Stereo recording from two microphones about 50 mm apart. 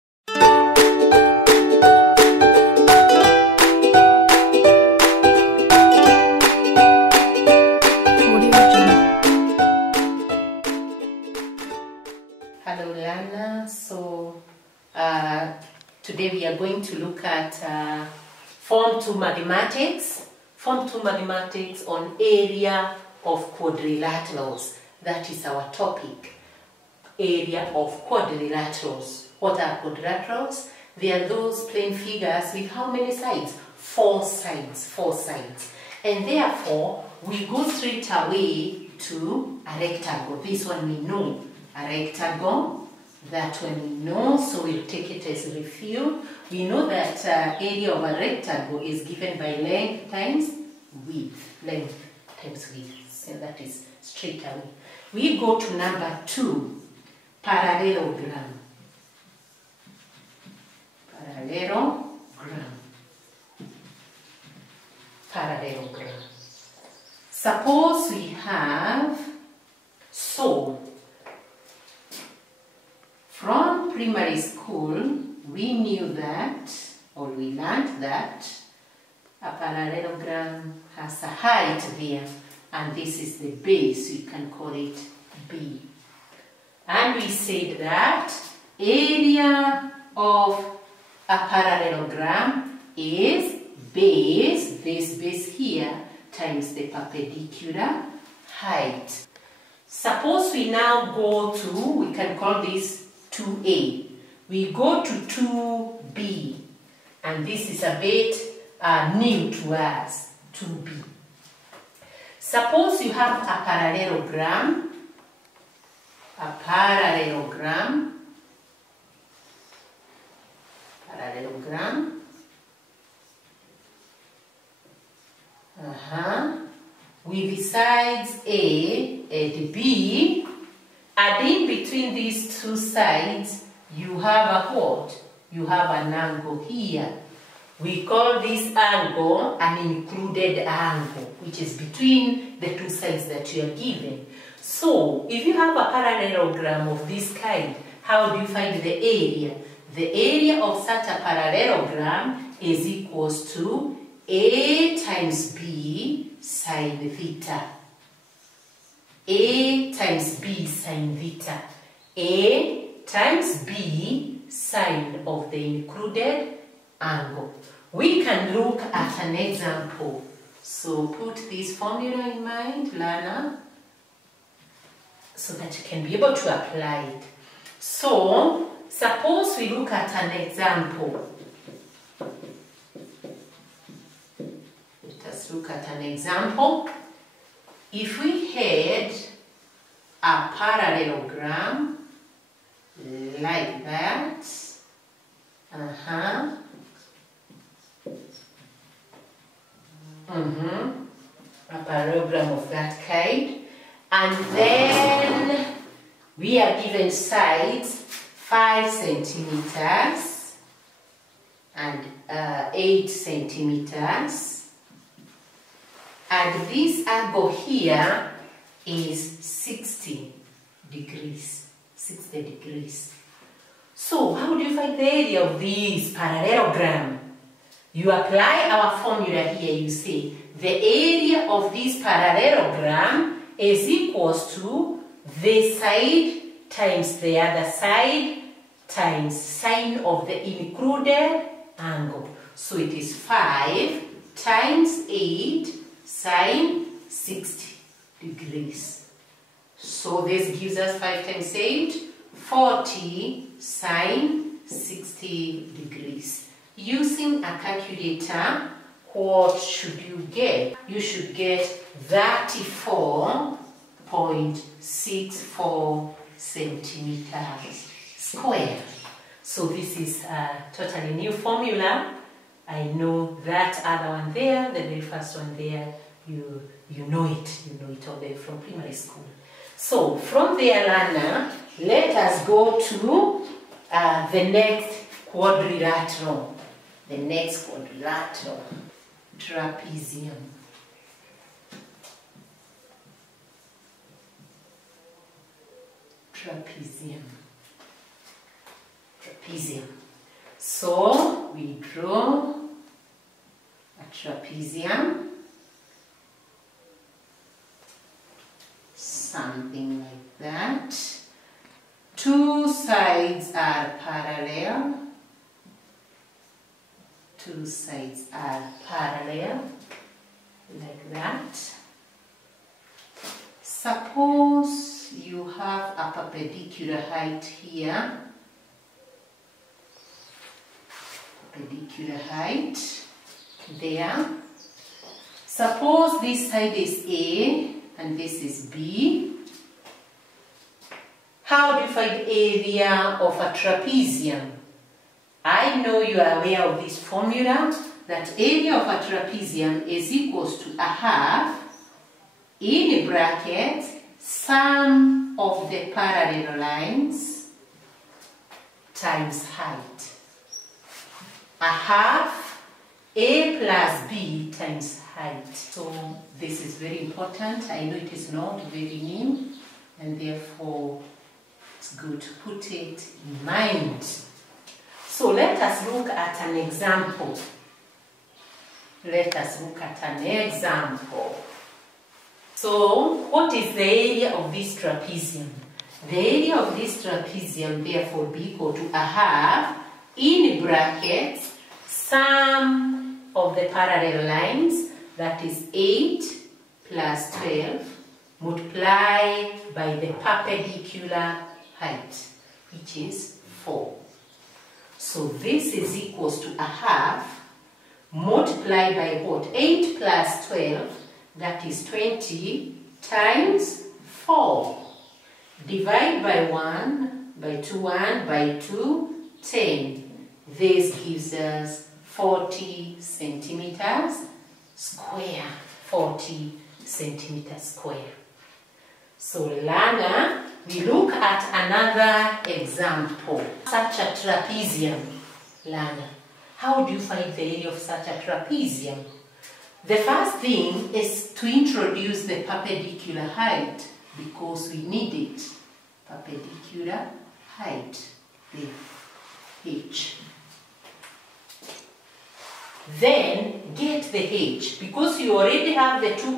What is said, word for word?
Hello Lana, so uh, today we are going to look at uh, Form two Mathematics, Form two Mathematics on area of quadrilaterals. That is our topic, area of quadrilaterals. What are quadrilaterals? They are those plane figures with how many sides? Four sides, four sides. And therefore, we go straight away to a rectangle. This one we know. A rectangle, that one we know, so we'll take it as a review. We know that uh, area of a rectangle is given by length times width. Length times width, so that is straight away. We go to number two, parallelogram. Parallelogram. Parallelogram. Suppose we have, so, from primary school, we knew that, or we learned that, a parallelogram has a height there, and this is the base, we can call it B. And we said that area of a parallelogram is base, this base here, times the perpendicular height. Suppose we now go to, we can call this two A. We go to two B, and this is a bit uh, new to us, two B. Suppose you have a parallelogram, a parallelogram, parallelogram, uh-huh, with sides A and B, and in between these two sides, you have a what? You have an angle here. We call this angle an included angle, which is between the two sides that you are given. So, if you have a parallelogram of this kind, how do you find the area? The area of such a parallelogram is equals to A times B sine theta. A times B sine theta. A times B sine of the included angle. We can look at an example. So put this formula in mind, Lana, so that you can be able to apply it. So, suppose we look at an example. Let us look at an example. If we had a parallelogram like that, uh-huh, mm-hmm, a parallelogram of that kind, and then we are given sides five centimeters and uh, eight centimeters, and this angle here is sixty degrees, sixty degrees. So how do you find the area of this parallelogram? You apply our formula here, you see, the area of this parallelogram is equals to this side times the other side times sine of the included angle. So it is five times eight sine sixty. degrees. So this gives us five times eight, forty sine sixty degrees. Using a calculator, what should you get? You should get thirty-four point six four centimeters square. So this is a totally new formula. I know that other one there, the very first one there, you, you know it. You know it all there from primary school. So from there, learner, let us go to uh, the next quadrilateral. The next quadrilateral. Trapezium. Trapezium. Trapezium. So we draw a trapezium. Something like that. Two sides are parallel. Two sides are parallel, like that. Suppose you have a perpendicular height here. Perpendicular height there. Suppose this side is A and this is B. How do you find area of a trapezium? I know you are aware of this formula, that area of a trapezium is equals to a half, in bracket, sum of the parallel lines times height. A half, A plus B times height. So this is very important. I know it is not very new, and therefore it's good to put it in mind. So let us look at an example. Let us look at an example. So what is the area of this trapezium? The area of this trapezium therefore be equal to a half, in brackets, sum of the parallel lines, that is eight plus twelve, multiplied by the perpendicular height, which is four. So this is equals to a half multiplied by what? eight plus twelve, that is twenty, times four. Divide by one, by two, one, by two, ten. This gives us forty centimeters square. forty centimeters square. So learner, we look at another example. Such a trapezium, learner. How do you find the area of such a trapezium? The first thing is to introduce the perpendicular height, because we need it. Perpendicular height, the H. Then get the H, because you already have the two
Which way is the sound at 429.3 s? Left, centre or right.
Centre.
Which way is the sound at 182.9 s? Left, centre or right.
Left.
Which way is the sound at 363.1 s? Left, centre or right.
Centre.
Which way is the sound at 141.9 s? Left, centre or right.
Centre.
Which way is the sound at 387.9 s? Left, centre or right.
Centre.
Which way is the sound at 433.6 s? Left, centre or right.
Centre.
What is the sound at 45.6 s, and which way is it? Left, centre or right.
A man's voice, centre.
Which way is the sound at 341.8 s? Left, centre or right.
Centre.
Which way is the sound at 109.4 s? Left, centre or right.
Centre.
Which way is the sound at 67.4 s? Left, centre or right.
Centre.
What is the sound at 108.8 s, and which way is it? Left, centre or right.
A woman's voice, left.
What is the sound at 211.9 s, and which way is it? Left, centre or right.
A woman's voice, centre.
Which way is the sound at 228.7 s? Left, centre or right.
Centre.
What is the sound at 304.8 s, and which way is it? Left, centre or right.
A woman's voice, centre.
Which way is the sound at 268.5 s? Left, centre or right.
Centre.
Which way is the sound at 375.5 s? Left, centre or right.
Centre.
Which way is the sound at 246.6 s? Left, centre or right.
Centre.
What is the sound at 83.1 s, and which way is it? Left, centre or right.
Speech, centre.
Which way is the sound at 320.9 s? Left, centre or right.
Centre.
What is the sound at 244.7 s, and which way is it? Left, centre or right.
A woman's voice, centre.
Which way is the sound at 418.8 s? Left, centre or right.
Centre.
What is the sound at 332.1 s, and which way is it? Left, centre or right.
A woman's voice, centre.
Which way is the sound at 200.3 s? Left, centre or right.
Centre.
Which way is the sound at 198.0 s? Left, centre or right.
Left.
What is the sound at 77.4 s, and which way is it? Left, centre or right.
Child singing, centre.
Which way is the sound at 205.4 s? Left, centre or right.
Centre.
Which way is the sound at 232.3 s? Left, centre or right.
Centre.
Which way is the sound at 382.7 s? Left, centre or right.
Centre.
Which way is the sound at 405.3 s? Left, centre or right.
Centre.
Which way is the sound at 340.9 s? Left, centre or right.
Centre.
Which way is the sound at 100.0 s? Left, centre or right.
Centre.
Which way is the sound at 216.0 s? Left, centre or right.
Centre.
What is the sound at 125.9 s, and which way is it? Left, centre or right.
Speech, centre.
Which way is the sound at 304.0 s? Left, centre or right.
Centre.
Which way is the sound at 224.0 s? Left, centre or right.
Centre.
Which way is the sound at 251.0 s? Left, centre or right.
Centre.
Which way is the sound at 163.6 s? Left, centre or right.
Centre.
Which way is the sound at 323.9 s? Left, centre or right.
Centre.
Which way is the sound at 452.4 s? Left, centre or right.
Centre.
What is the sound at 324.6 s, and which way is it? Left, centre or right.
Music, centre.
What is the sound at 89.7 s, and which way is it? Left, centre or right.
Music, centre.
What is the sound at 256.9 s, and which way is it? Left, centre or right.
A woman's voice, centre.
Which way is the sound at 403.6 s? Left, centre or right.
Centre.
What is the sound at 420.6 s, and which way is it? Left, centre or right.
A woman's voice, centre.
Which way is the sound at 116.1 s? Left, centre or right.
Centre.